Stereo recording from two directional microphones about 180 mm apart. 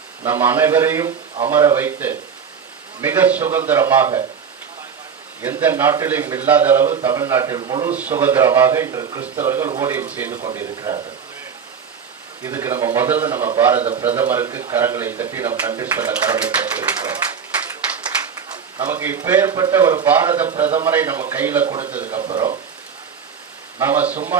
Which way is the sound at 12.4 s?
15° right (ahead or behind).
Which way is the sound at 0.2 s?
10° right (ahead or behind).